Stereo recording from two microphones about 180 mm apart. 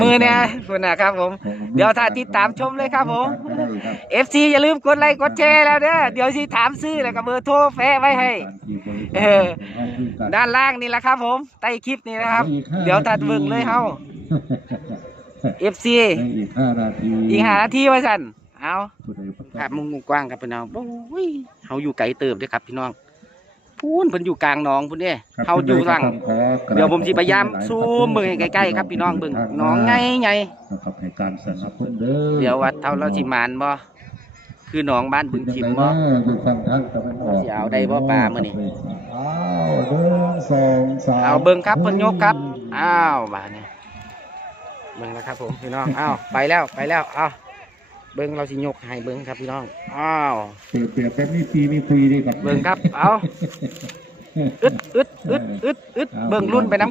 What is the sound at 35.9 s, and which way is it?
A man's voice, 65° right (ahead or behind).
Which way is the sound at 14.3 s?
65° right (ahead or behind).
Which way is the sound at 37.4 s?
15° right (ahead or behind).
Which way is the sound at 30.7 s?
60° right (ahead or behind).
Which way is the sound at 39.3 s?
55° right (ahead or behind).